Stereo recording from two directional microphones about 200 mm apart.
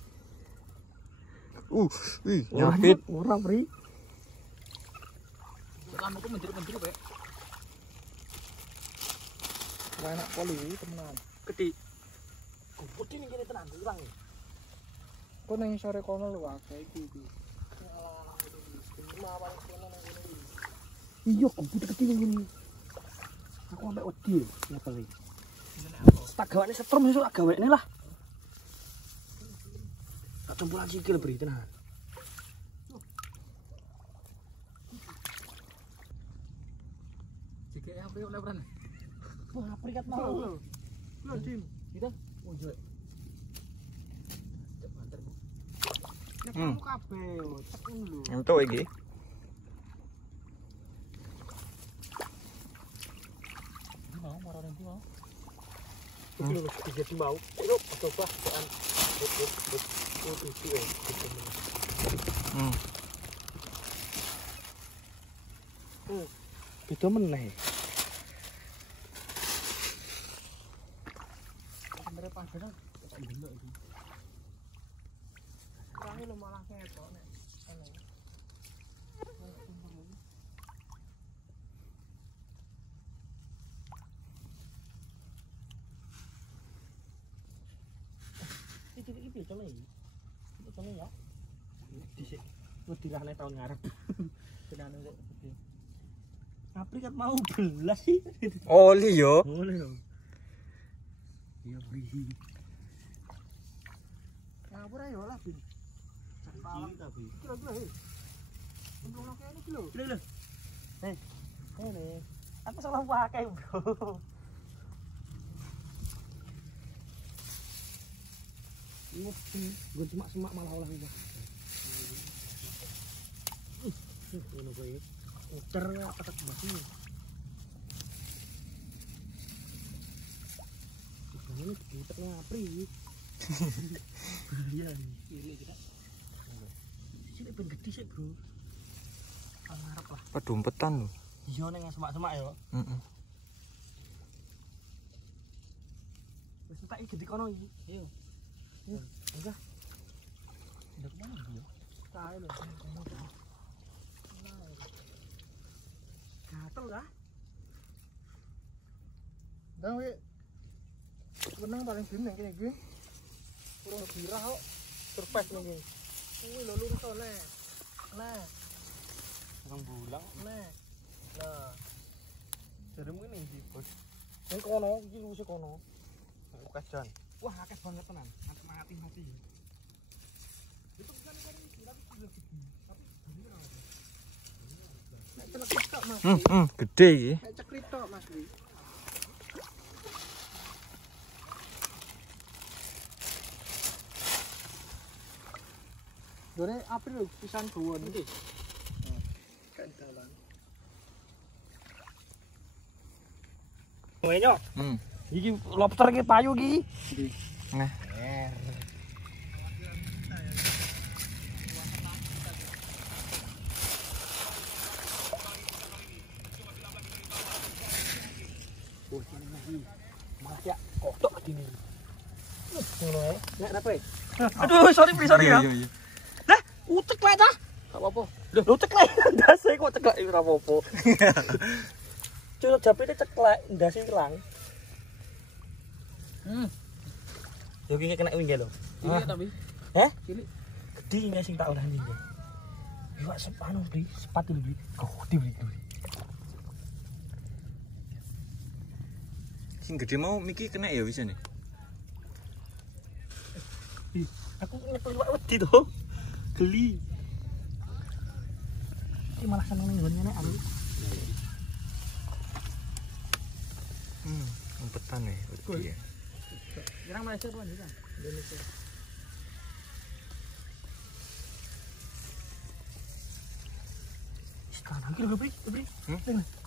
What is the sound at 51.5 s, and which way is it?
Boat, centre (ahead or behind).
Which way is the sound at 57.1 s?
30° left (ahead or behind).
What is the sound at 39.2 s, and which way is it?
Duck, 20° right (ahead or behind).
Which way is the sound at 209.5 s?
55° right (ahead or behind).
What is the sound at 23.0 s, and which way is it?
Boat, 5° left (ahead or behind).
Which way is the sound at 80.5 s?
Centre (ahead or behind).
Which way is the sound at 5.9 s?
Centre (ahead or behind).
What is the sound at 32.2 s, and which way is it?
Boat, centre (ahead or behind).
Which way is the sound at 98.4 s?
10° left (ahead or behind).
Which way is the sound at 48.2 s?
10° left (ahead or behind).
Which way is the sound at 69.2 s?
Centre (ahead or behind).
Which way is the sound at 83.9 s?
10° left (ahead or behind).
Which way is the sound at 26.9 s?
25° right (ahead or behind).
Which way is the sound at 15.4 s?
5° left (ahead or behind).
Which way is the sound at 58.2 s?
Centre (ahead or behind).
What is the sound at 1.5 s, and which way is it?
Speech, 10° left (ahead or behind).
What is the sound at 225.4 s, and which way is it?
Speech, 20° right (ahead or behind).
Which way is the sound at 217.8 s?
60° right (ahead or behind).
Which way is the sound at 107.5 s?
15° right (ahead or behind).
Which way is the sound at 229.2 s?
10° left (ahead or behind).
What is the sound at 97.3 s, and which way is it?
Speech, centre (ahead or behind).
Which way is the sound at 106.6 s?
Centre (ahead or behind).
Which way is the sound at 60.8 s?
Centre (ahead or behind).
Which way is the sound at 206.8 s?
35° right (ahead or behind).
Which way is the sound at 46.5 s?
10° left (ahead or behind).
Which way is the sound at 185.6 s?
50° left (ahead or behind).